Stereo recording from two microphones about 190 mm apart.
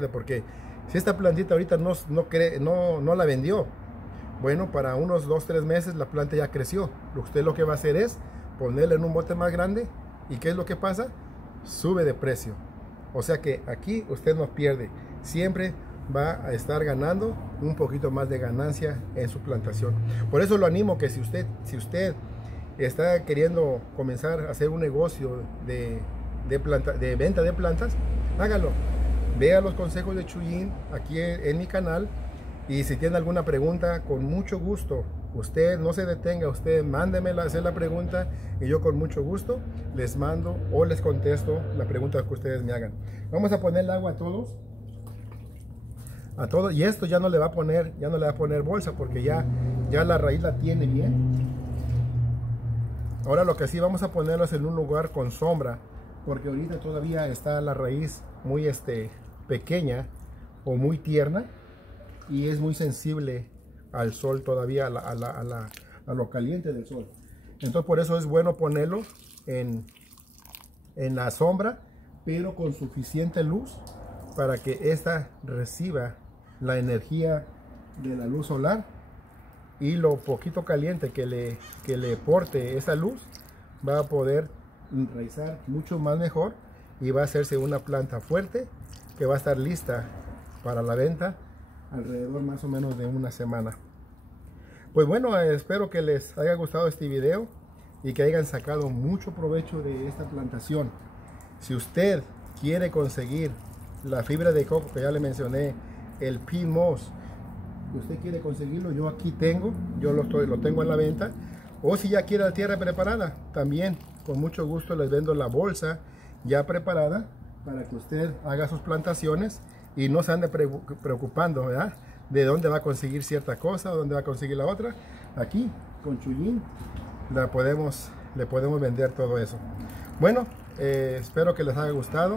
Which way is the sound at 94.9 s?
10° right (ahead or behind).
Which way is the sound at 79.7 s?
10° right (ahead or behind).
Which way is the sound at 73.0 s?
30° right (ahead or behind).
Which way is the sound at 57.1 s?
25° right (ahead or behind).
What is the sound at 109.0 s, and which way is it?
Speech, 20° right (ahead or behind).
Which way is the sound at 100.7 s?
25° right (ahead or behind).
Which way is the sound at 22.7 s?
Centre (ahead or behind).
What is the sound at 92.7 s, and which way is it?
Speech, 20° right (ahead or behind).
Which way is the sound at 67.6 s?
20° right (ahead or behind).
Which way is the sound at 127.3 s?
10° right (ahead or behind).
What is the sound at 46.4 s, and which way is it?
Speech, 10° right (ahead or behind).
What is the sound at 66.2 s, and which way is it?
Speech, 25° right (ahead or behind).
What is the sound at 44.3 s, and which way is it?
Speech, 25° right (ahead or behind).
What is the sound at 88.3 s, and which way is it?
Speech, 5° right (ahead or behind).